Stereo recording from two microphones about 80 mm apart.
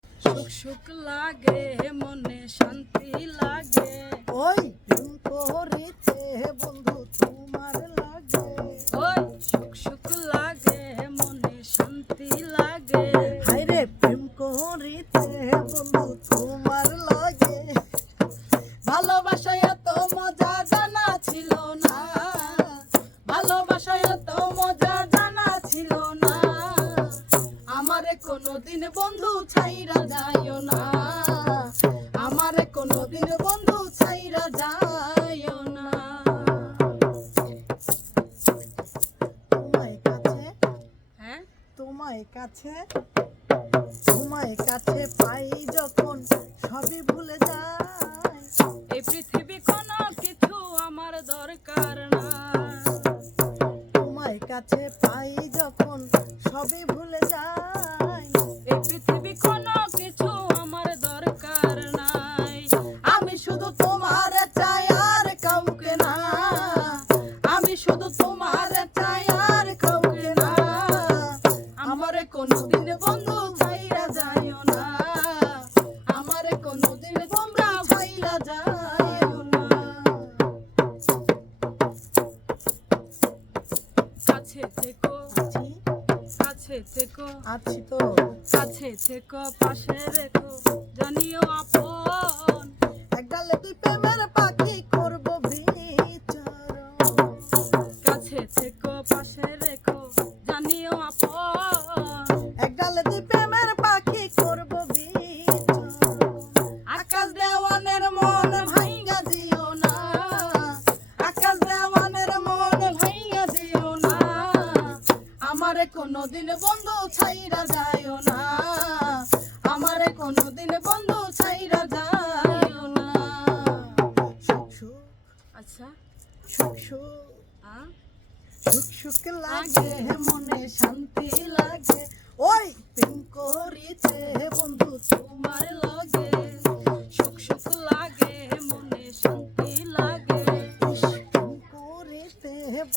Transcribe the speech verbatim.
সুখ সুখ লাগে মনে শান্তি লাগে, ওই প্রেম করিতে বন্ধু তোমার লাগে, ওই সুখ সুখ লাগে মনে শান্তি লাগে, হায়রে প্রেম করিতে বন্ধু তোমার লাগে। ভালোবাসা এত মজা জানা ছিল না, ভালোবাসা এত মজা জানা ছিল না, আমারে কোনোদিন বন্ধু ছাইরা যাইও না, আমারে কোনোদিন বন্ধু ছাইরা যাইও না। তোমায় কাছে, হ্যাঁ তোমায় কাছে, তোমায় কাছে পাই যখন সবই ভুলে যায়, এই পৃথিবী কোনো কিছু আমার দরকার না, তোমায় কাছে পাই যখন সবই ভুলে যায়, এই পৃথিবী কোনো কিছু আমার দরকার নাই, আমি শুধু তোমার চাই আর কাউকে না, আমি শুধু তোমার চাই আর কাউকে না, আমারে কোনোদিন বন্ধু ছাইরা যাইও না, আমারে কোনোদিন তোমরা ছাইরা যাইও না। কাছে থেকো, কাছে থেকো, আছি তো, কাছে থেকো পাশে রেখো জানিও আপন, একডালে তুই প্রেমের পাখি করব বিচরণ, কাছে থেকো পাশে রেখো জানিও আপন, একডালে তুই প্রেমের পাখি করব বিচরণ, আকাশ দেওয়ানের মন ভাঙা দিও না, আকাশ দেওয়ানের মন ভাঙা দিও না, আমারে কোনোদিন বন্ধু ছাইরা যাইও না, আমারে কোনোদিন বন্ধু ছাইরা যাইও না। সুখ সুখ, আচ্ছা সুখ সুখ, সুখ সুখ লাগে মনে শান্তি লাগে, ওই প্রেম করিতে বন্ধু তোমার লাগে, সুখ সুখ লাগে মনে শান্তি লাগে, প্রেম করিতে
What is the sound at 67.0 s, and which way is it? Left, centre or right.
Music, centre.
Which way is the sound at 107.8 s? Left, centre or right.
Left.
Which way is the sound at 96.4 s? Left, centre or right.
Centre.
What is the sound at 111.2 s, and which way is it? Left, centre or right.
Hands, left.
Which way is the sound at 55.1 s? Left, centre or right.
Left.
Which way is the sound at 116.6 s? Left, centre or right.
Left.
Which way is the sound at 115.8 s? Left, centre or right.
Left.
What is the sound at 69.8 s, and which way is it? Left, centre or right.
Music, centre.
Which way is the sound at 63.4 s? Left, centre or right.
Left.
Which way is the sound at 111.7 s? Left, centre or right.
Left.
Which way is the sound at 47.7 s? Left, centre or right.
Centre.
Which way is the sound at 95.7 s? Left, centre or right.
Centre.